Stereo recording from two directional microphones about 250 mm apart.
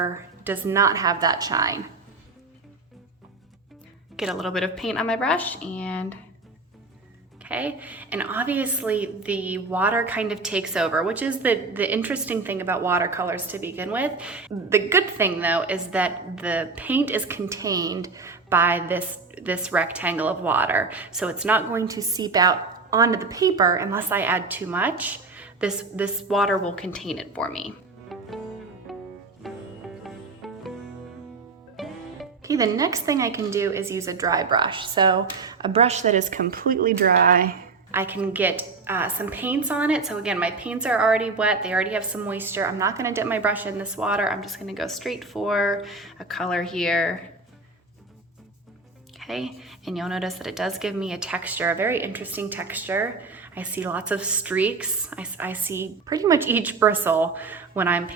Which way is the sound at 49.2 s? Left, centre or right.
Centre.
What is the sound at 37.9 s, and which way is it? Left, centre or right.
Speech, centre.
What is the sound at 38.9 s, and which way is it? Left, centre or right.
A woman's voice, centre.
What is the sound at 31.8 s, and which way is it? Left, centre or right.
Music, centre.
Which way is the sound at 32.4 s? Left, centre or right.
Centre.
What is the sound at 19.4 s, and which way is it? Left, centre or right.
A woman's voice, centre.